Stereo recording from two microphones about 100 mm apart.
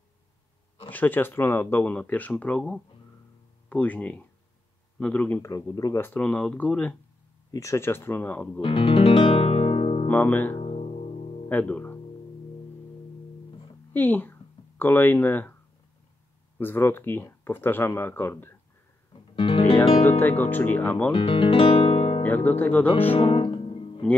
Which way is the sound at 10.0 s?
15° left (ahead or behind).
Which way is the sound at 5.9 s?
20° left (ahead or behind).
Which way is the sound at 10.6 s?
70° left (ahead or behind).